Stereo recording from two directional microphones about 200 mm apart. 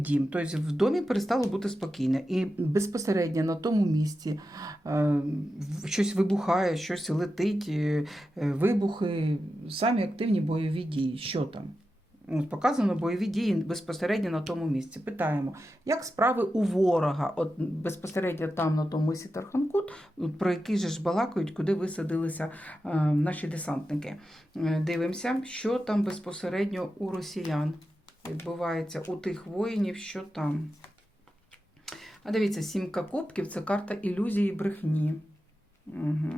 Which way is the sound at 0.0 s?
5° right (ahead or behind).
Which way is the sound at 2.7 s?
15° right (ahead or behind).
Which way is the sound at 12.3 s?
5° right (ahead or behind).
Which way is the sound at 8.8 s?
25° right (ahead or behind).